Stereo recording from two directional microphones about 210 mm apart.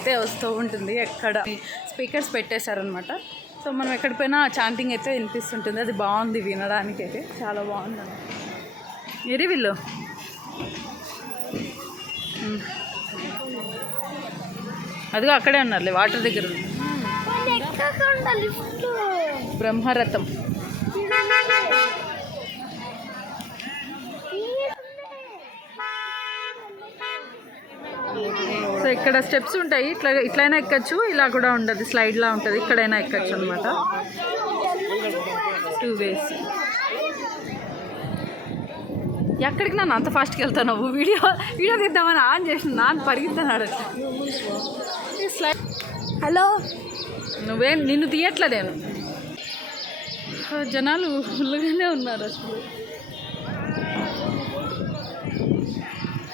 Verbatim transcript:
అయితే వస్తూ ఉంటుంది. ఎక్కడ స్పీకర్స్ పెట్టేశారనమాట. సో మనం ఎక్కడిపోయినా చాంటింగ్ అయితే వినిపిస్తుంటుంది. అది బాగుంది వినడానికి, అయితే చాలా బాగుంది. ఎరి వీళ్ళు అదిగో అక్కడే ఉన్నారులే, వాటర్ దగ్గర ఉంది. బ్రహ్మరథం సో ఇక్కడ స్టెప్స్ ఉంటాయి. ఇట్లా ఇట్లయినా ఎక్కచ్చు, ఇలా కూడా ఉంటుంది, స్లైడ్లా ఉంటుంది. ఇక్కడైనా ఎక్కచ్చు అనమాట, టూ వేస్. ఎక్కడికి నన్ను అంత ఫాస్ట్కి వెళ్తాను? వీడియో వీడియో తీద్దామని ఆన్ చేసిన నాన్న పరిగెత్తాడు. స్లైడ్ హలో నువ్వేం నిన్ను తీయట్లే నేను. జనాలు ఫుల్గానే ఉన్నారు అసలు.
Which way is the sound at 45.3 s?
10° left (ahead or behind).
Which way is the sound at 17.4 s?
20° right (ahead or behind).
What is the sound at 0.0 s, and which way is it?
A woman's voice, 15° right (ahead or behind).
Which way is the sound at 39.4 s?
Centre (ahead or behind).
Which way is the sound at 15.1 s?
5° right (ahead or behind).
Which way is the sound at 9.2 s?
10° right (ahead or behind).